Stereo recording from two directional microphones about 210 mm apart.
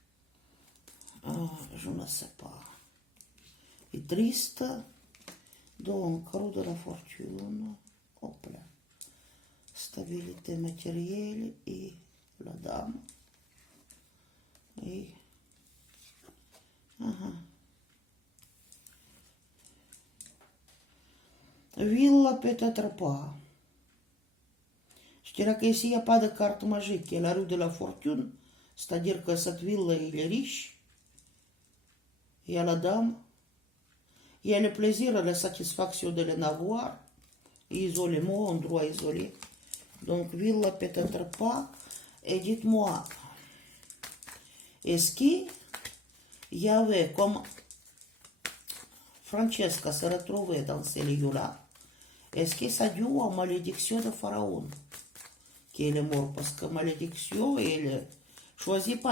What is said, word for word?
euh, je ne sais pas, e triste, donc roue de la fortune, hop là, stabilité matérielle et la dame, et ага. Villa peut-être pas. Je dirais que s'il n'y a pas de carte magique et la roue de la fortune, c'est-à-dire que cette villa, il est riche, il y a la dame, il y a le plaisir et la satisfaction de les avoir, isolément, endroit isolé. Donc, villa peut-être pas. Et dites-moi, est-ce qu'il y avait, comme Francesca se retrouvait dans ce lieu-là, est-ce que ça dû à malédiction de Pharaon, qui est mort, parce que malédiction, il ne choisit pas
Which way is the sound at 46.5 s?
35° left (ahead or behind).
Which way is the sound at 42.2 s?
30° left (ahead or behind).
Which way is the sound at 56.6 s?
30° left (ahead or behind).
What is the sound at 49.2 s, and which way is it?
Speech, 35° left (ahead or behind).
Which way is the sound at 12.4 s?
30° left (ahead or behind).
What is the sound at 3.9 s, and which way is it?
Speech, 30° left (ahead or behind).